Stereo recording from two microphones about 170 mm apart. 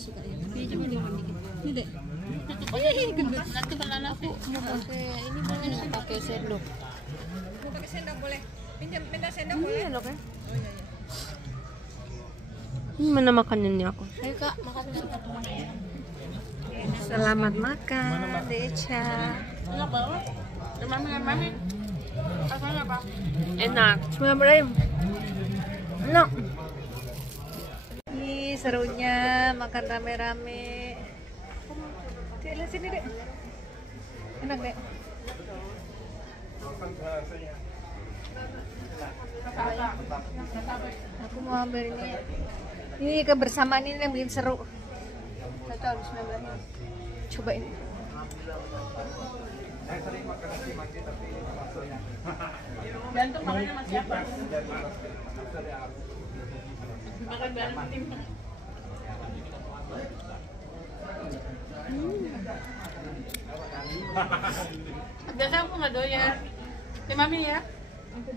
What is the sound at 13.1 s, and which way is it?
Speech, 10° right (ahead or behind).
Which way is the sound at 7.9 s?
50° right (ahead or behind).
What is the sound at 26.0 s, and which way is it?
Speech, 15° left (ahead or behind).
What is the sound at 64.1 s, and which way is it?
A woman's voice, 20° left (ahead or behind).